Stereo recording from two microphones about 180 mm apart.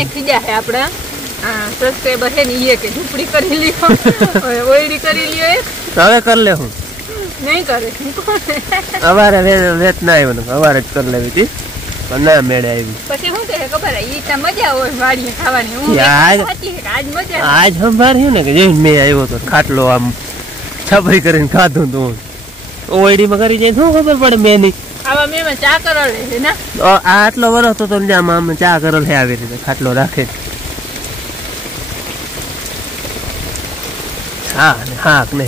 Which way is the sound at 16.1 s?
20° right (ahead or behind).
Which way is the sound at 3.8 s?
30° right (ahead or behind).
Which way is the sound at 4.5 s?
Centre (ahead or behind).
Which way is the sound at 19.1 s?
10° right (ahead or behind).